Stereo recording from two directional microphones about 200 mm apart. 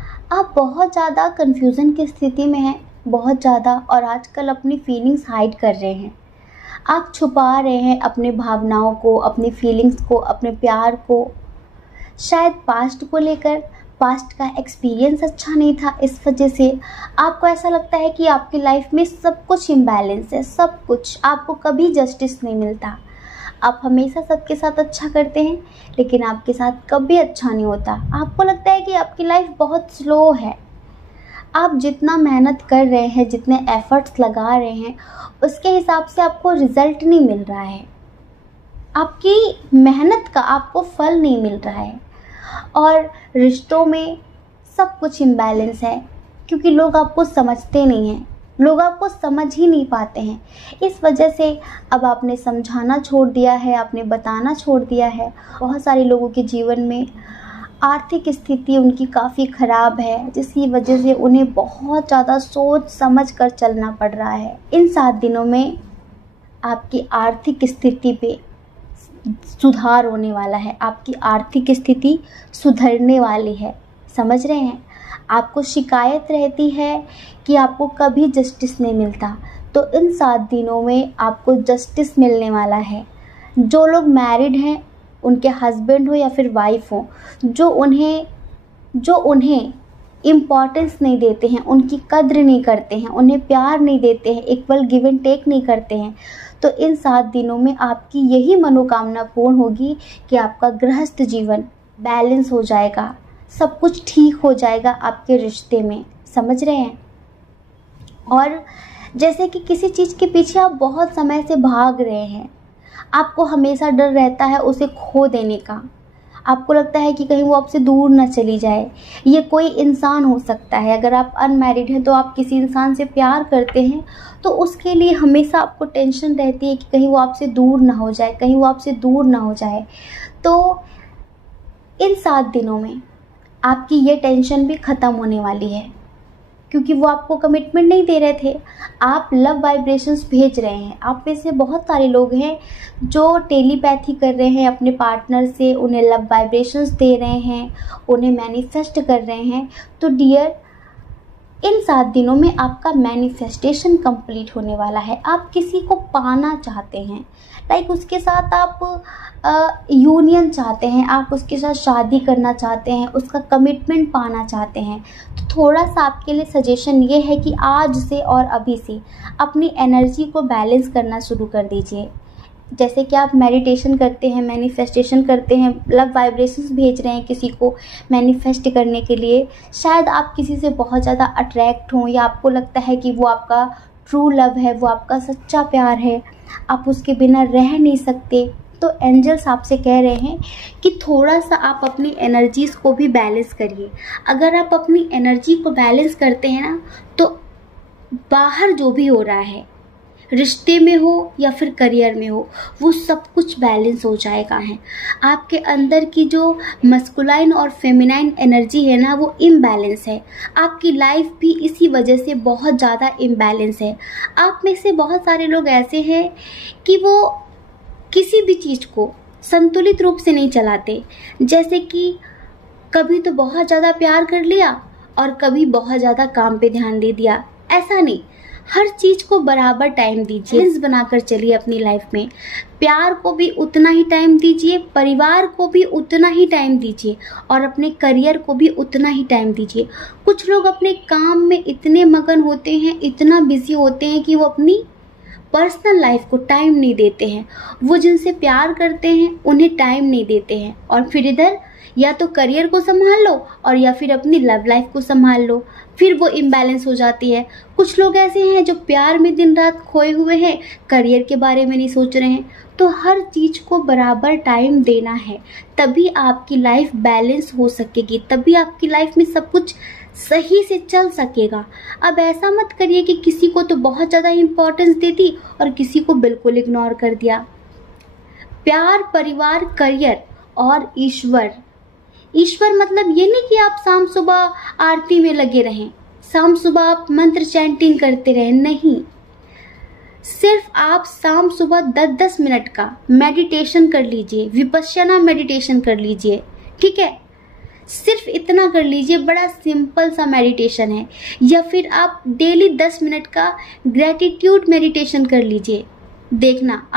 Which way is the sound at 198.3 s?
45° right (ahead or behind).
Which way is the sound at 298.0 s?
50° right (ahead or behind).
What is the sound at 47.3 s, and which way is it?
A woman's voice, centre (ahead or behind).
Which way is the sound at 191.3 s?
50° right (ahead or behind).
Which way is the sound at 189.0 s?
10° right (ahead or behind).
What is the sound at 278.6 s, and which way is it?
A woman's voice, 50° right (ahead or behind).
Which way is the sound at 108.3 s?
5° right (ahead or behind).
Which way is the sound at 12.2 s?
Centre (ahead or behind).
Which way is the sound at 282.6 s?
45° right (ahead or behind).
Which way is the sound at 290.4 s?
50° right (ahead or behind).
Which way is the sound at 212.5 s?
45° right (ahead or behind).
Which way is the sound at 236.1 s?
50° right (ahead or behind).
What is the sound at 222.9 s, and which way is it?
A woman's voice, 45° right (ahead or behind).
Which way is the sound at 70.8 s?
5° right (ahead or behind).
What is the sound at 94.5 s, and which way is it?
A woman's voice, centre (ahead or behind).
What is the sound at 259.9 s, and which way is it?
A woman's voice, 50° right (ahead or behind).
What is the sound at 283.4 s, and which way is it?
A child's voice, 45° right (ahead or behind).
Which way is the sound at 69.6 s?
Centre (ahead or behind).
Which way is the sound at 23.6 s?
Centre (ahead or behind).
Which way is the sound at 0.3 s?
Centre (ahead or behind).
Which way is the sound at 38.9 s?
Centre (ahead or behind).